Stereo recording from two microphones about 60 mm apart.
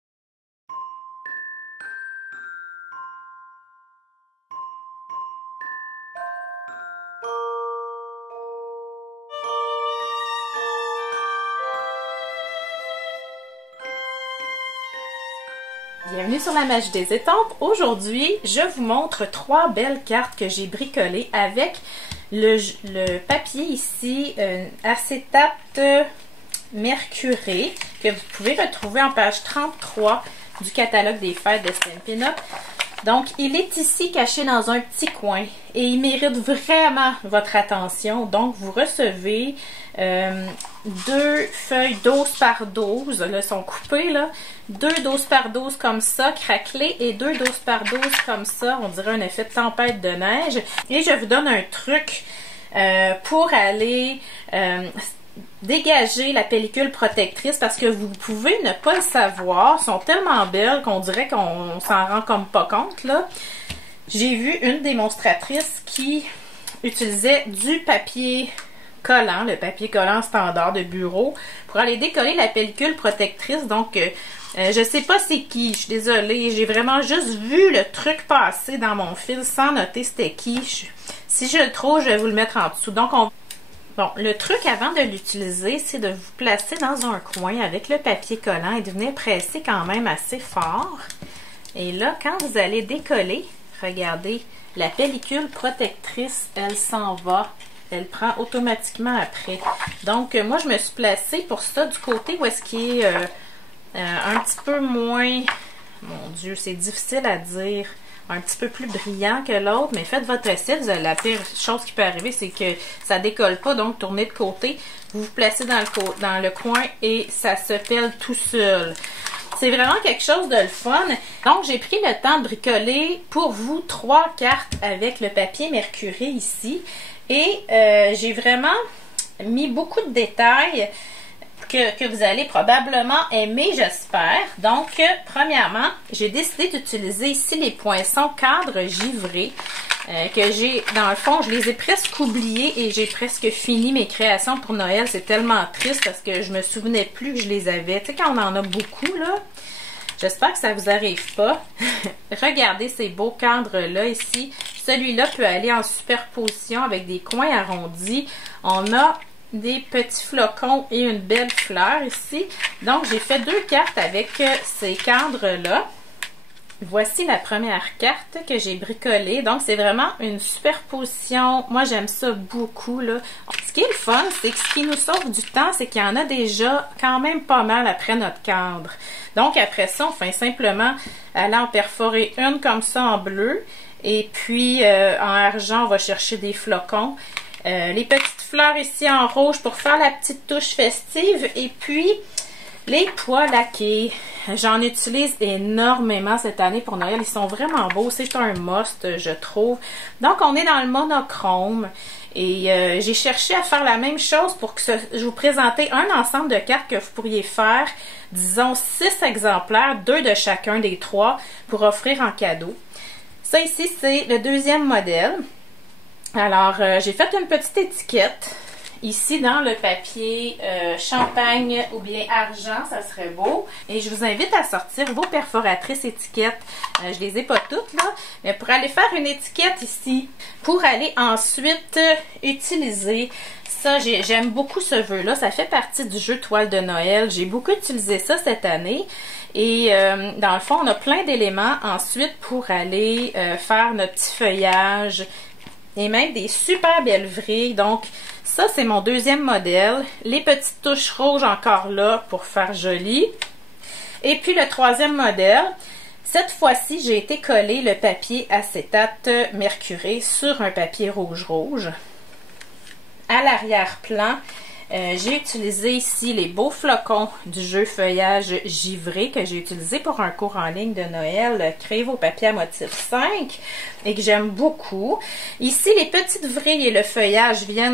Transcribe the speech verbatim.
Bienvenue sur la magie des étampes. Aujourd'hui, je vous montre trois belles cartes que j'ai bricolées avec le, le papier ici, euh, acétate mercuré, que vous pouvez retrouver en page trente-trois du catalogue des fêtes de Stampin' Up. Donc, il est ici caché dans un petit coin et il mérite vraiment votre attention. Donc, vous recevez euh, deux feuilles douze par douze, là, sont coupées, là. Deux douze par douze comme ça, craquelées, et deux douze par douze comme ça, on dirait un effet de tempête de neige. Et je vous donne un truc euh, pour aller euh, dégager la pellicule protectrice, parce que vous pouvez ne pas le savoir, sont tellement belles qu'on dirait qu'on s'en rend comme pas compte, là. J'ai vu une démonstratrice qui utilisait du papier collant, le papier collant standard de bureau, pour aller décoller la pellicule protectrice. Donc, euh, euh, je sais pas c'est qui, je suis désolée, j'ai vraiment juste vu le truc passer dans mon fil sans noter c'était qui. Je, si je le trouve, je vais vous le mettre en dessous. Donc, on Bon, le truc avant de l'utiliser, c'est de vous placer dans un coin avec le papier collant et de venir presser quand même assez fort. Et là, quand vous allez décoller, regardez, la pellicule protectrice, elle s'en va. Elle prend automatiquement après. Donc, moi, je me suis placée pour ça du côté où est-ce qu'il est euh, euh, un petit peu moins... Mon Dieu, c'est difficile à dire. Un petit peu plus brillant que l'autre, mais faites votre essai. La pire chose qui peut arriver, c'est que ça décolle pas, donc tournez de côté. Vous vous placez dans le, dans le coin et ça se pèle tout seul. C'est vraiment quelque chose de le fun. Donc, j'ai pris le temps de bricoler pour vous trois cartes avec le papier mercuré ici. Et euh, j'ai vraiment mis beaucoup de détails que, que vous allez probablement aimer, j'espère. Donc, euh, premièrement, j'ai décidé d'utiliser ici les poinçons cadres givrés euh, que j'ai, dans le fond, je les ai presque oubliés et j'ai presque fini mes créations pour Noël. C'est tellement triste parce que je me souvenais plus que je les avais. Tu sais, quand on en a beaucoup, là, j'espère que ça vous arrive pas. Regardez ces beaux cadres-là ici. Celui-là peut aller en superposition avec des coins arrondis. On a des petits flocons et une belle fleur ici. Donc, j'ai fait deux cartes avec ces cadres-là. Voici la première carte que j'ai bricolée. Donc, c'est vraiment une superposition. Moi, j'aime ça beaucoup, là. Ce qui est le fun, c'est que ce qui nous sauve du temps, c'est qu'il y en a déjà quand même pas mal après notre cadre. Donc, après ça, on fait simplement aller en perforer une comme ça en bleu. Et puis, euh, en argent, on va chercher des flocons. Euh, les petites fleurs ici en rouge pour faire la petite touche festive. Et puis, les pois laqués. J'en utilise énormément cette année pour Noël. Ils sont vraiment beaux. C'est un must, je trouve. Donc, on est dans le monochrome. Et euh, j'ai cherché à faire la même chose pour que ce, je vous présenter un ensemble de cartes que vous pourriez faire. Disons six exemplaires, deux de chacun des trois, pour offrir en cadeau. Ça ici, c'est le deuxième modèle. Alors, euh, j'ai fait une petite étiquette. Ici, dans le papier euh, champagne ou bien argent, ça serait beau. Et je vous invite à sortir vos perforatrices étiquettes. Euh, je les ai pas toutes, là. Mais pour aller faire une étiquette ici, pour aller ensuite euh, utiliser... Ça, j'aime beaucoup ce vœu-là. Ça fait partie du jeu Toile de Noël. J'ai beaucoup utilisé ça cette année. Et euh, dans le fond, on a plein d'éléments ensuite pour aller euh, faire notre petit feuillage. Et même des super belles vrilles. Donc, ça, c'est mon deuxième modèle. Les petites touches rouges encore là pour faire joli. Et puis, le troisième modèle. Cette fois-ci, j'ai été coller le papier acétate mercuré sur un papier rouge-rouge. À l'arrière-plan, euh, j'ai utilisé ici les beaux flocons du jeu feuillage givré que j'ai utilisé pour un cours en ligne de Noël, Créez vos papiers à motif cinq, et que j'aime beaucoup. Ici, les petites vrilles et le feuillage viennent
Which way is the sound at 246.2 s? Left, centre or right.
Centre.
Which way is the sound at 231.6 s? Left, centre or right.
Right.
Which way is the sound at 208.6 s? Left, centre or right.
Right.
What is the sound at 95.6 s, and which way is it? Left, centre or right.
Speech, right.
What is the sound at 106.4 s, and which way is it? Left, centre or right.
A woman's voice, right.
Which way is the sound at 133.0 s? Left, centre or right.
Right.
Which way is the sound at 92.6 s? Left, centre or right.
Right.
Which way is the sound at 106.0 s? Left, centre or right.
Centre.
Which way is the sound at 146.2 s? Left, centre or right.
Right.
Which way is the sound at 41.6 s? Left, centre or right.
Right.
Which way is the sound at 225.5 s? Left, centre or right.
Right.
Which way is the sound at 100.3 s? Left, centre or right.
Right.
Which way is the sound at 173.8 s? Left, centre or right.
Right.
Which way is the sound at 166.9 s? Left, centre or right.
Right.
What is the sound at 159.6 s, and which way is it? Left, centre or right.
Speech, right.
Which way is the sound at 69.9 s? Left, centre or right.
Right.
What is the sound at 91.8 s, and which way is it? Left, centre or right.
Speech, right.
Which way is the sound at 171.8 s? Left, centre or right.
Right.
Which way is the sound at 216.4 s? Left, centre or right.
Right.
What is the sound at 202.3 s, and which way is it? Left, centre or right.
Speech, right.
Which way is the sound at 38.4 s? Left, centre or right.
Centre.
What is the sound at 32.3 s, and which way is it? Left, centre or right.
Speech, centre.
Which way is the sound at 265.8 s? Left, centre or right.
Right.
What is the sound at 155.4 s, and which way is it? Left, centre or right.
Speech, right.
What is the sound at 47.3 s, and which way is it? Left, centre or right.
Speech, centre.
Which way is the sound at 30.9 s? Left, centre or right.
Right.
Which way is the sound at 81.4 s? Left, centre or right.
Centre.